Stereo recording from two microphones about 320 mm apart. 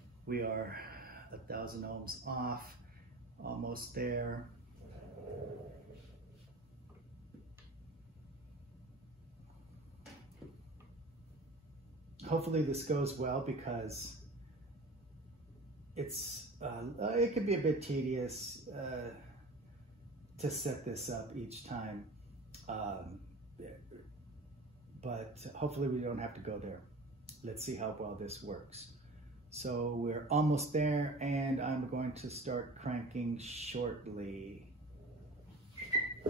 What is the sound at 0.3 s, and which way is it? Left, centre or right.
Speech, right.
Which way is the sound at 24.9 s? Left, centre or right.
Centre.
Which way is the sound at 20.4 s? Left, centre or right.
Centre.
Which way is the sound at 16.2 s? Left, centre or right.
Right.